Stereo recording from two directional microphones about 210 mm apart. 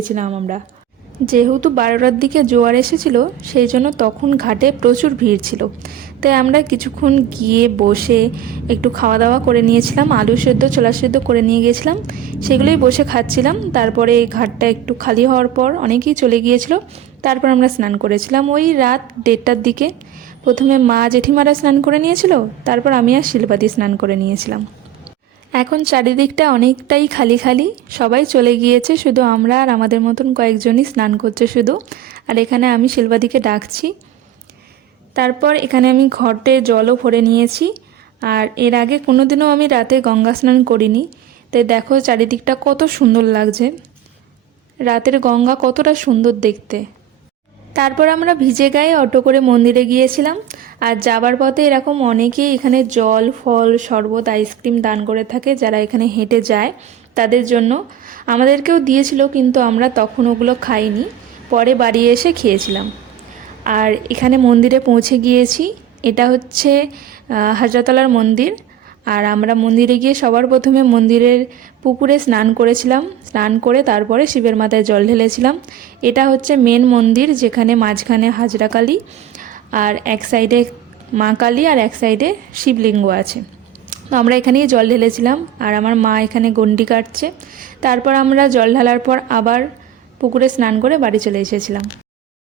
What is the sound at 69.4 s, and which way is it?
A woman's voice, 35° right (ahead or behind).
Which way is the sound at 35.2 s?
50° right (ahead or behind).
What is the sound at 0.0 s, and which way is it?
A woman's voice, 35° right (ahead or behind).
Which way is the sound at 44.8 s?
40° right (ahead or behind).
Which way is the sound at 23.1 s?
40° right (ahead or behind).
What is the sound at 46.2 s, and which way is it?
A woman's voice, 40° right (ahead or behind).